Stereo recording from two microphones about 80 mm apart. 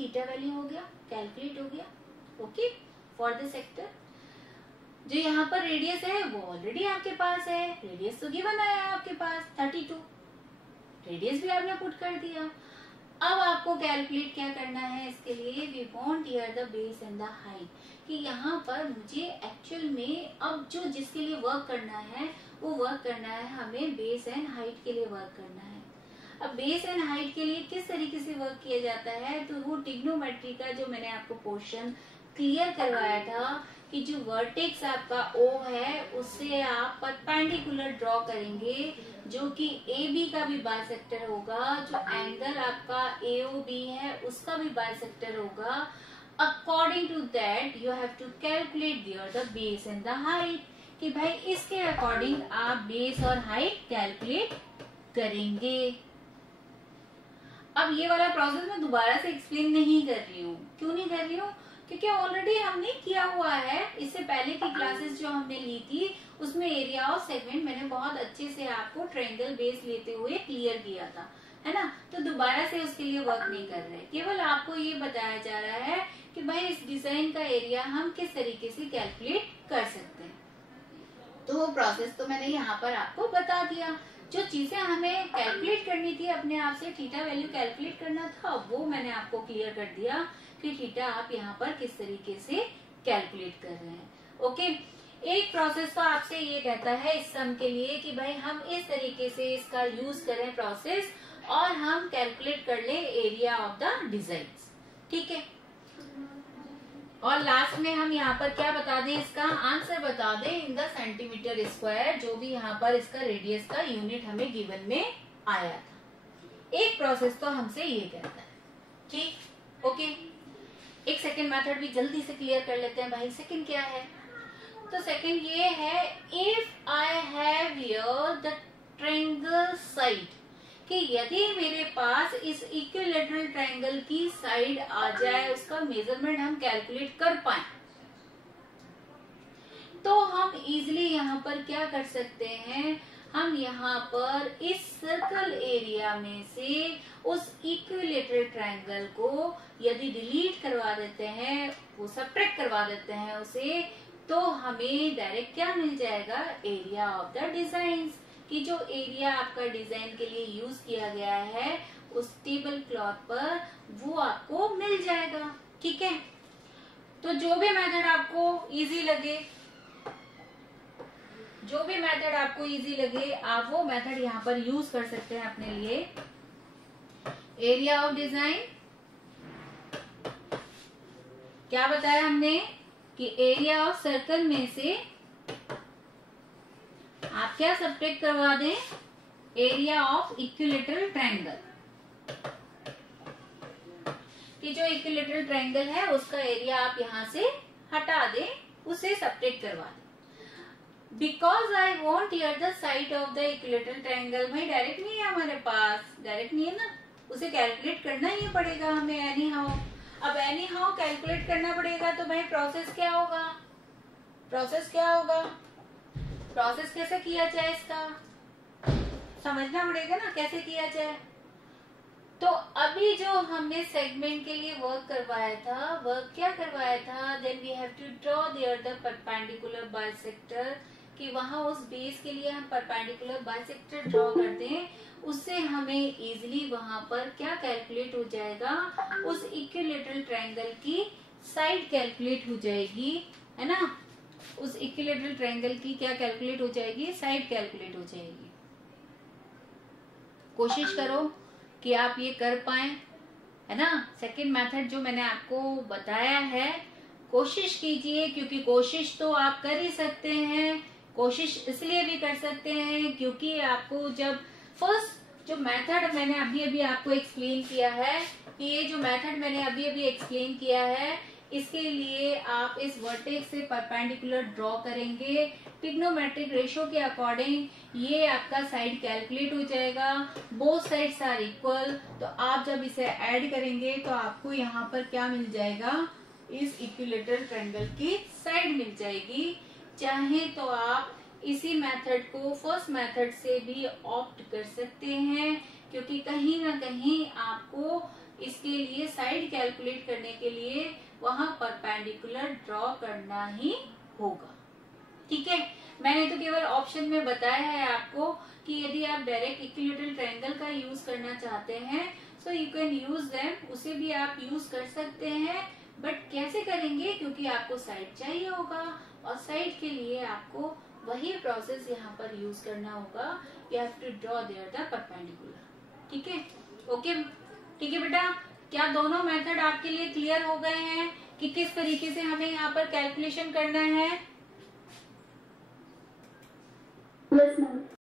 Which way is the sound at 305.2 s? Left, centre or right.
Centre.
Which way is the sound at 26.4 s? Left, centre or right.
Centre.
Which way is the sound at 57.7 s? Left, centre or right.
Centre.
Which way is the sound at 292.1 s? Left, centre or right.
Centre.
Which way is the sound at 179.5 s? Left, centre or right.
Centre.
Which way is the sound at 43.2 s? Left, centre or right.
Centre.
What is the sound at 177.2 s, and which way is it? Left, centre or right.
Speech, centre.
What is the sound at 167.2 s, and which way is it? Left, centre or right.
A woman's voice, centre.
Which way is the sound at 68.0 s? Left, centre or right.
Centre.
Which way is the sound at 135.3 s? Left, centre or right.
Centre.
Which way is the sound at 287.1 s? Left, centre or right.
Centre.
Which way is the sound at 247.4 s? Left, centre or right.
Centre.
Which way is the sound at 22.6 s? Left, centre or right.
Centre.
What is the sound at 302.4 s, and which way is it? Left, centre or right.
Speech, centre.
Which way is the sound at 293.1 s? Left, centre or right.
Centre.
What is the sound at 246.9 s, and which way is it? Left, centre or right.
A woman's voice, centre.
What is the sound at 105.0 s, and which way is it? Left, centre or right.
A woman's voice, centre.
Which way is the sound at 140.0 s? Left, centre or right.
Centre.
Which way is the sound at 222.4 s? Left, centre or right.
Centre.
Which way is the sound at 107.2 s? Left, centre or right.
Centre.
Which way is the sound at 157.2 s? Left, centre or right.
Centre.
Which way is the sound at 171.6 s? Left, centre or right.
Centre.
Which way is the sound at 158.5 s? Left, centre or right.
Centre.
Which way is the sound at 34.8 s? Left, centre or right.
Centre.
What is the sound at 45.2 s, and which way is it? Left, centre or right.
A woman's voice, centre.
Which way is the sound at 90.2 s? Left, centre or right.
Centre.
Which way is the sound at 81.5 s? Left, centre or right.
Centre.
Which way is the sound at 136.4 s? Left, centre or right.
Centre.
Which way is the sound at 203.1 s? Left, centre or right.
Centre.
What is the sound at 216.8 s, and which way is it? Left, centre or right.
A woman's voice, centre.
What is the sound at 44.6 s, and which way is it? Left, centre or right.
A woman's voice, centre.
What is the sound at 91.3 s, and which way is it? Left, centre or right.
A woman's voice, centre.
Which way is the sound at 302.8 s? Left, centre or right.
Centre.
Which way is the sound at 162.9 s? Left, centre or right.
Centre.